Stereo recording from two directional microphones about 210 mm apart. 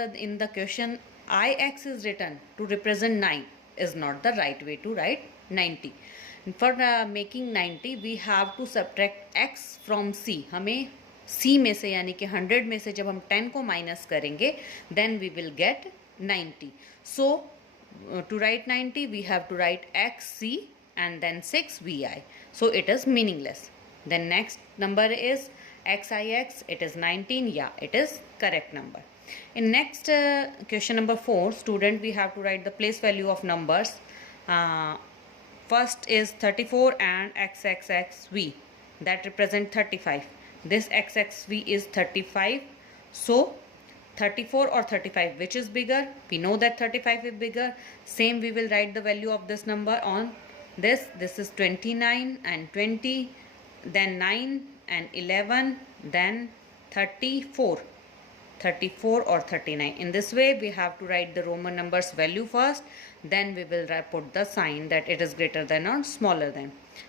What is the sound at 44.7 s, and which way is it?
Speech, 45° left (ahead or behind).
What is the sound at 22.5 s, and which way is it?
A woman's voice, 45° left (ahead or behind).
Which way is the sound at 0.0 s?
45° left (ahead or behind).